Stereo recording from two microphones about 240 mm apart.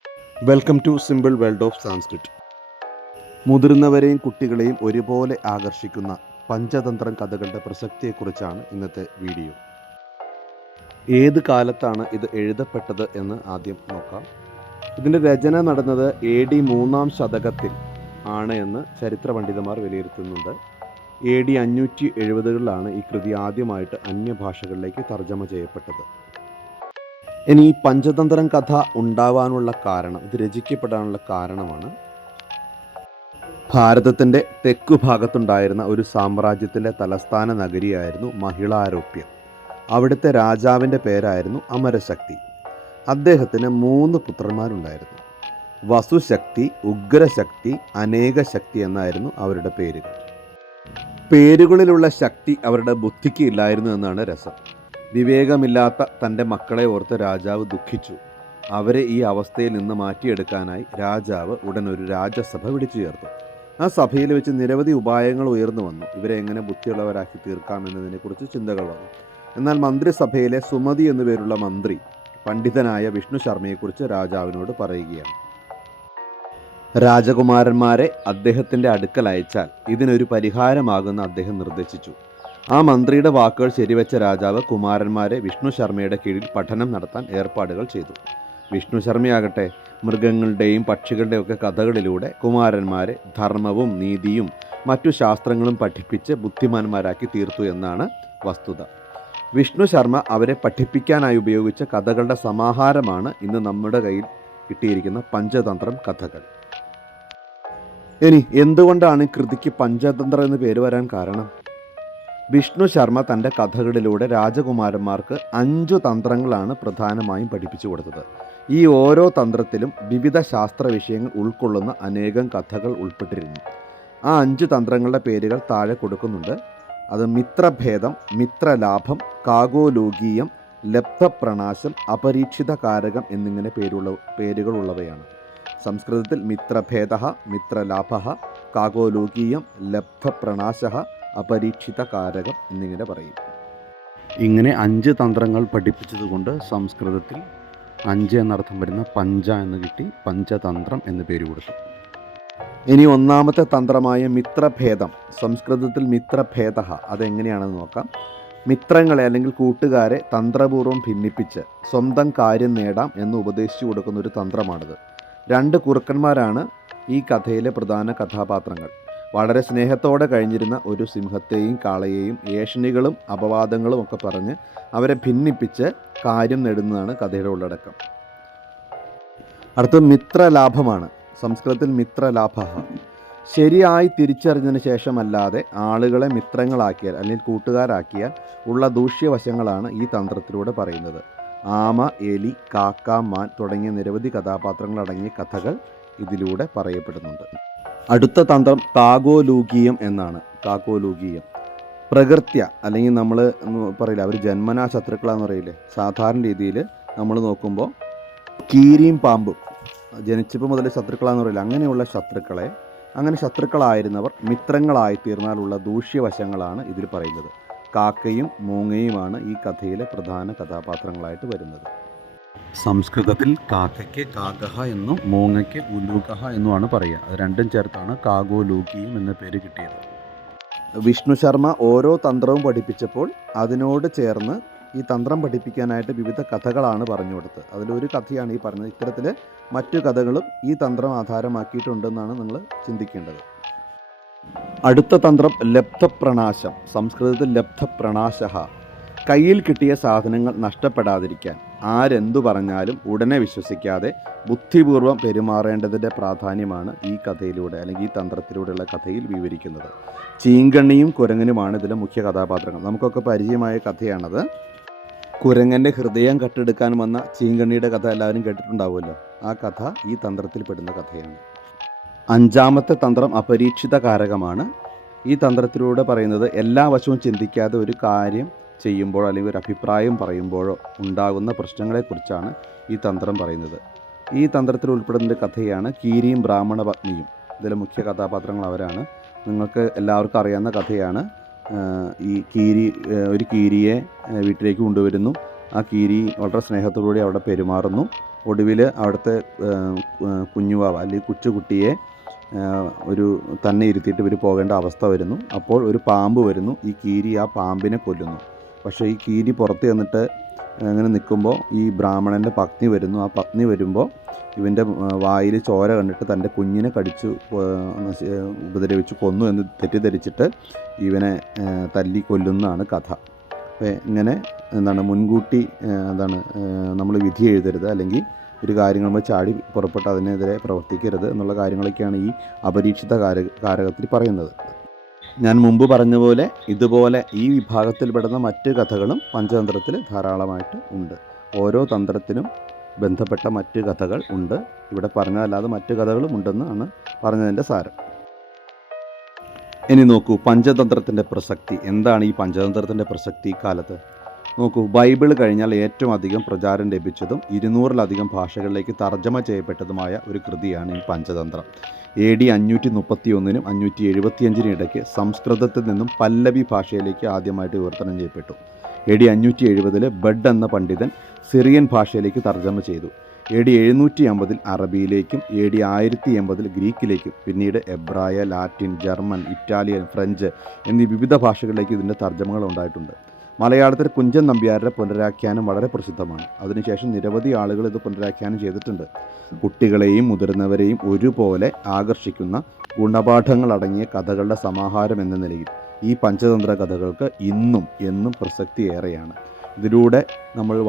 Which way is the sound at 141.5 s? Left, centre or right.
Centre.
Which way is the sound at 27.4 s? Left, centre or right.
Centre.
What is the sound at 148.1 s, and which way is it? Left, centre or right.
Speech, centre.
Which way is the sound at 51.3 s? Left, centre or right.
Centre.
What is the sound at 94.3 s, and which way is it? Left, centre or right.
Speech, centre.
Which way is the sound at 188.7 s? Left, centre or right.
Centre.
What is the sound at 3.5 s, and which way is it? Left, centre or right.
Speech, centre.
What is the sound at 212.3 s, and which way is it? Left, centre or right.
Speech, centre.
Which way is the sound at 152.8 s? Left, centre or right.
Centre.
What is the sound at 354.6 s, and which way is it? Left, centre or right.
Speech, centre.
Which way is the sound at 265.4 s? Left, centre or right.
Centre.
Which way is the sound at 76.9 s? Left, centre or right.
Centre.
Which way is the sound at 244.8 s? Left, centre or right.
Centre.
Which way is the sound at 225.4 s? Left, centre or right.
Right.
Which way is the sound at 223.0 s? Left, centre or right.
Right.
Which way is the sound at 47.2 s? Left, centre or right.
Centre.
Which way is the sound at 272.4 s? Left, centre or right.
Centre.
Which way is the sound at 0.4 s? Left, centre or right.
Centre.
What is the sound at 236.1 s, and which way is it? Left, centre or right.
A man's voice, centre.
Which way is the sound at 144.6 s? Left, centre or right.
Centre.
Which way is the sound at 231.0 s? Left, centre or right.
Centre.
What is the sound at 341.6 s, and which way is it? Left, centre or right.
Speech, centre.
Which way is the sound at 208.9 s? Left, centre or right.
Centre.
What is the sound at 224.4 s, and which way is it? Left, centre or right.
Speech, centre.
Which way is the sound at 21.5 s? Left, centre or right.
Centre.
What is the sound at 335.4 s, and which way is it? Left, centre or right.
Speech, centre.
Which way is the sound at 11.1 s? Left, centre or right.
Centre.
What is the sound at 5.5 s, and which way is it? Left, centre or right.
Speech, centre.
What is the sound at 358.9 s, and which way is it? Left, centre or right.
Speech, centre.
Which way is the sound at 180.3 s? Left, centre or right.
Centre.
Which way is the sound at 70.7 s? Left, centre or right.
Centre.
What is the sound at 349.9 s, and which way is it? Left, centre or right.
Speech, centre.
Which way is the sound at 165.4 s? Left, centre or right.
Centre.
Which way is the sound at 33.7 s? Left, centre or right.
Centre.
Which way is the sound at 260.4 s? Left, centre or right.
Centre.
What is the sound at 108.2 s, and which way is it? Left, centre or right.
Speech, centre.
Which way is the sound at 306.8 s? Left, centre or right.
Centre.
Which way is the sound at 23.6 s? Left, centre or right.
Centre.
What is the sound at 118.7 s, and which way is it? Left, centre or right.
Speech, centre.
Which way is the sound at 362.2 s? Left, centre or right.
Centre.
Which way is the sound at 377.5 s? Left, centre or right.
Centre.